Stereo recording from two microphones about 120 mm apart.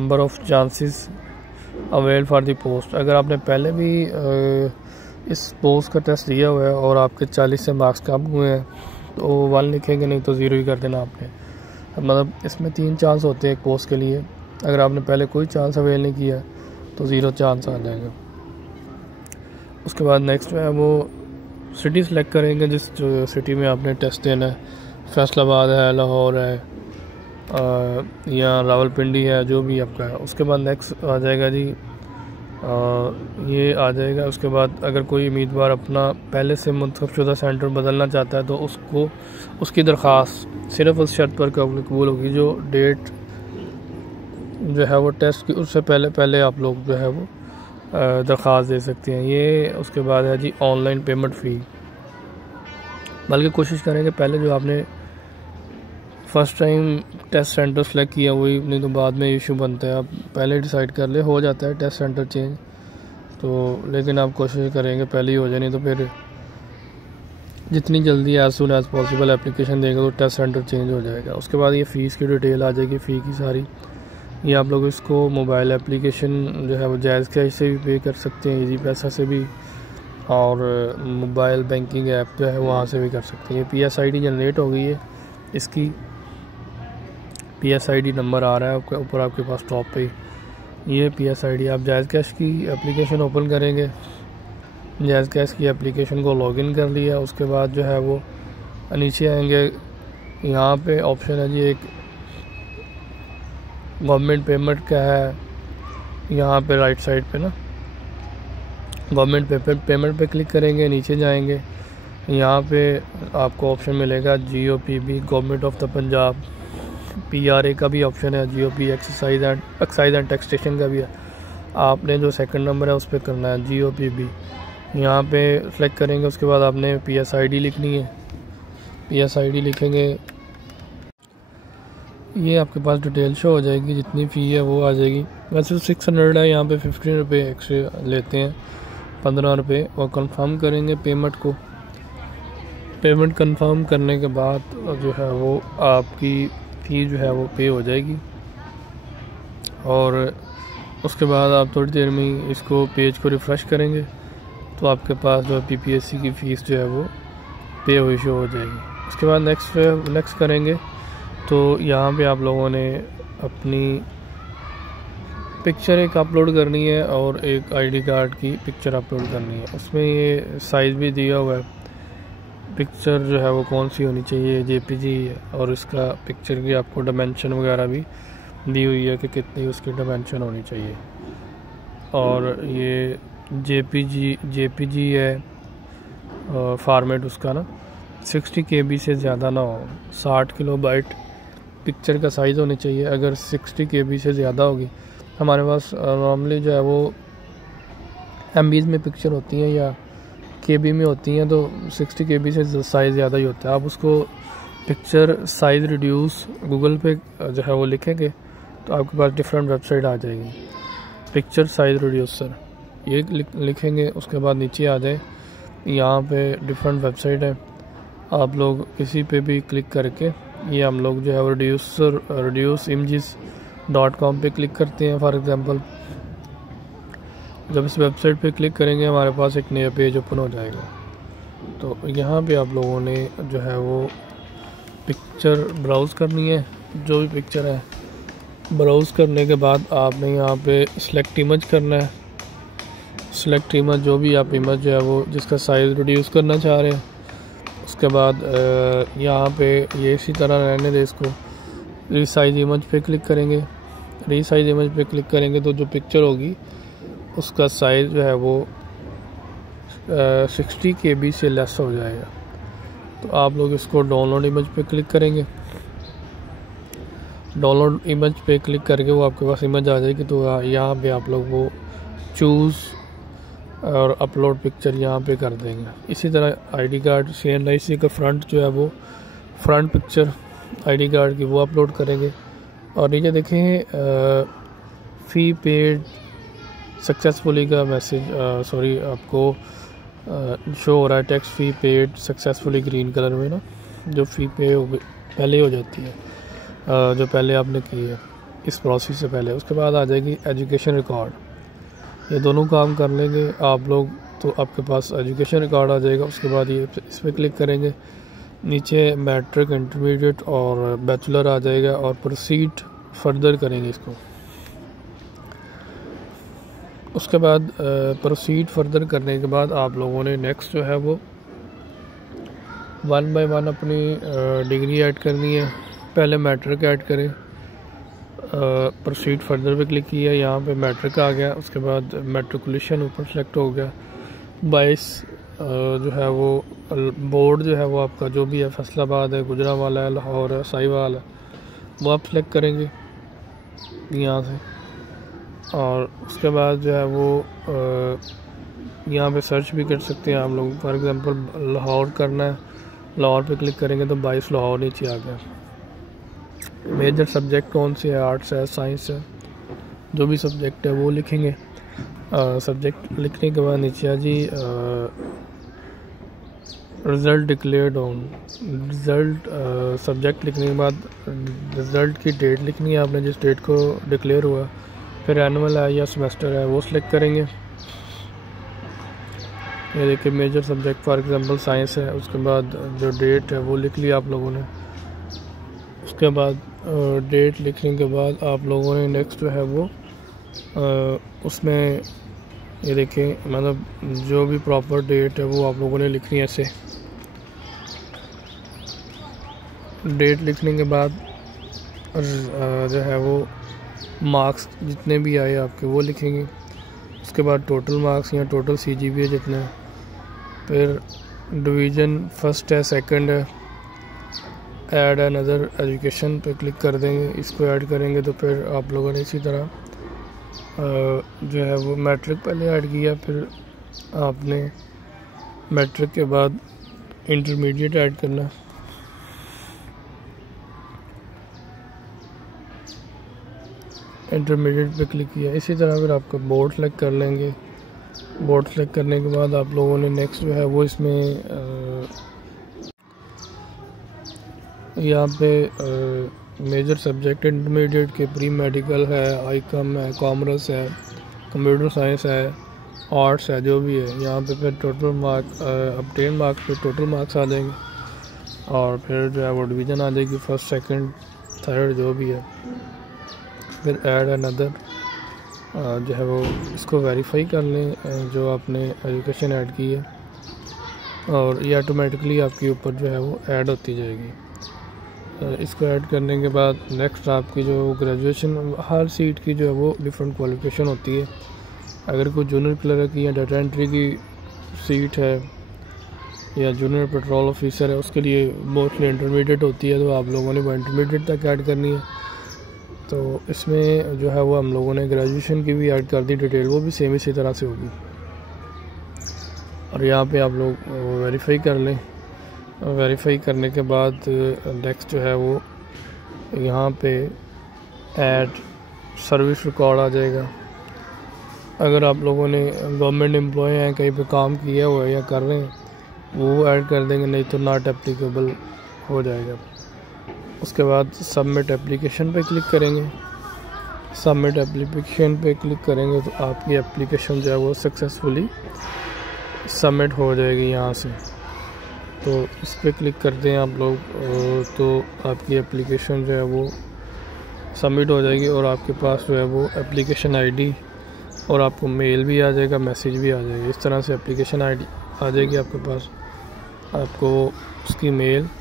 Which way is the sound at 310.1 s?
40° right (ahead or behind).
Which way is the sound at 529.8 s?
25° right (ahead or behind).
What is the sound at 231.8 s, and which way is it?
Speech, 35° right (ahead or behind).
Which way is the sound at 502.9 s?
40° right (ahead or behind).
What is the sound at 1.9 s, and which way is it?
Speech, 15° right (ahead or behind).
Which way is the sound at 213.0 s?
35° right (ahead or behind).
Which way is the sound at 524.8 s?
35° right (ahead or behind).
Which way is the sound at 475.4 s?
40° right (ahead or behind).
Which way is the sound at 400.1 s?
25° right (ahead or behind).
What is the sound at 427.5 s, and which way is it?
Speech, 40° right (ahead or behind).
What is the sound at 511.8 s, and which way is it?
Speech, 30° right (ahead or behind).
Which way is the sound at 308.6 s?
40° right (ahead or behind).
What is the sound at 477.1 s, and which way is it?
Speech, 50° right (ahead or behind).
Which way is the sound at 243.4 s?
55° right (ahead or behind).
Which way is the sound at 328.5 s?
20° right (ahead or behind).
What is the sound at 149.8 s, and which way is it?
Speech, 25° right (ahead or behind).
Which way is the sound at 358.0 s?
20° right (ahead or behind).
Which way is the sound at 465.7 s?
35° right (ahead or behind).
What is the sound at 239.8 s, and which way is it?
Speech, 40° right (ahead or behind).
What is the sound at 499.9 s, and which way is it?
Speech, 25° right (ahead or behind).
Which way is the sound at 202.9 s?
25° right (ahead or behind).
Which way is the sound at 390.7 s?
35° right (ahead or behind).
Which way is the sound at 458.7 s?
30° right (ahead or behind).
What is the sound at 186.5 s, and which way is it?
Speech, 20° right (ahead or behind).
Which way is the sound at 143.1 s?
55° right (ahead or behind).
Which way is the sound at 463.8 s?
35° right (ahead or behind).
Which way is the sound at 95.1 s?
30° right (ahead or behind).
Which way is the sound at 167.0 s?
30° right (ahead or behind).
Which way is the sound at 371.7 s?
25° right (ahead or behind).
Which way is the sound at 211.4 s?
20° right (ahead or behind).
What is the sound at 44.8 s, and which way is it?
Speech, 35° right (ahead or behind).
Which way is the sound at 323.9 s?
25° right (ahead or behind).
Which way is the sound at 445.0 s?
35° right (ahead or behind).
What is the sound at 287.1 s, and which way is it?
Speech, 30° right (ahead or behind).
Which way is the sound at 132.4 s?
30° right (ahead or behind).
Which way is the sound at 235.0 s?
30° right (ahead or behind).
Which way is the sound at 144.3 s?
25° right (ahead or behind).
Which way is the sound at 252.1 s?
35° right (ahead or behind).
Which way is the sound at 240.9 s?
70° right (ahead or behind).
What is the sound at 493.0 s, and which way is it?
Speech, 35° right (ahead or behind).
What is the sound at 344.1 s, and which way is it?
Speech, 30° right (ahead or behind).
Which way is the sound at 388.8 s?
40° right (ahead or behind).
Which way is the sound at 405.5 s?
30° right (ahead or behind).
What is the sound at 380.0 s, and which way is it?
Speech, 15° right (ahead or behind).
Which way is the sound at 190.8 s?
25° right (ahead or behind).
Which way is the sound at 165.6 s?
25° right (ahead or behind).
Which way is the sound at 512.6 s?
40° right (ahead or behind).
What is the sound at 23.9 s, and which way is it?
Speech, 40° right (ahead or behind).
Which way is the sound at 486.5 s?
40° right (ahead or behind).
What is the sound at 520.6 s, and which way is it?
Speech, 30° right (ahead or behind).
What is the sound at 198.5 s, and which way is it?
Speech, 35° right (ahead or behind).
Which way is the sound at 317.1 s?
35° right (ahead or behind).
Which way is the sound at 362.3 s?
30° right (ahead or behind).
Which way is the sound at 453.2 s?
45° right (ahead or behind).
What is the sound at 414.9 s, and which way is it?
Speech, 25° right (ahead or behind).